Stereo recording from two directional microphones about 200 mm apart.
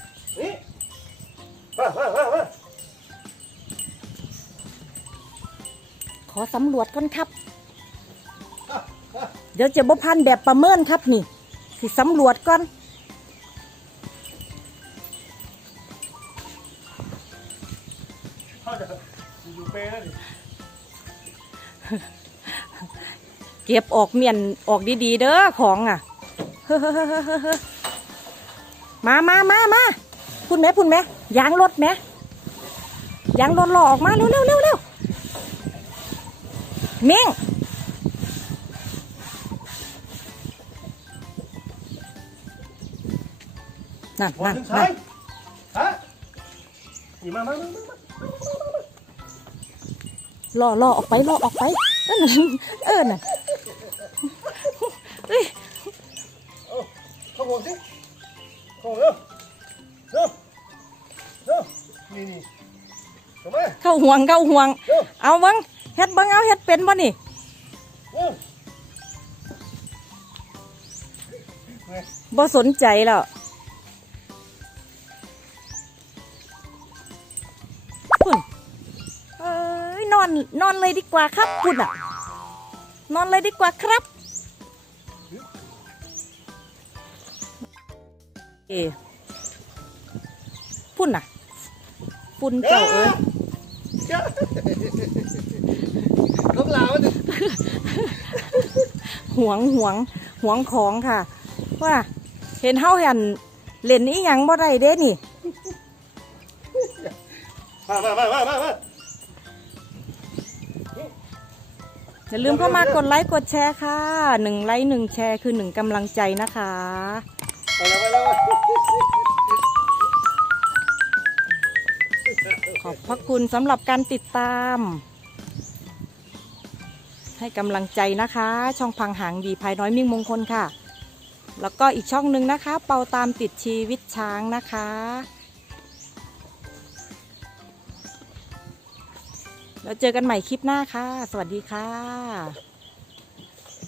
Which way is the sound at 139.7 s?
5° right (ahead or behind).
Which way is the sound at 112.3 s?
10° left (ahead or behind).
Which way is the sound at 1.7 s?
10° right (ahead or behind).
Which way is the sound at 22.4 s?
10° left (ahead or behind).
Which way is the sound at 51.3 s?
Centre (ahead or behind).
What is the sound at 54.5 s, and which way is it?
Dog, centre (ahead or behind).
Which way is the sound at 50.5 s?
20° left (ahead or behind).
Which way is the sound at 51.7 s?
Centre (ahead or behind).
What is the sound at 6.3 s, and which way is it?
Speech, 5° left (ahead or behind).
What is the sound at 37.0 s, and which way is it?
Speech, 10° left (ahead or behind).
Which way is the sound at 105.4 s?
Centre (ahead or behind).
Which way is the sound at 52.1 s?
20° left (ahead or behind).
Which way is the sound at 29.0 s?
10° left (ahead or behind).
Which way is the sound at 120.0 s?
Centre (ahead or behind).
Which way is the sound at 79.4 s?
10° left (ahead or behind).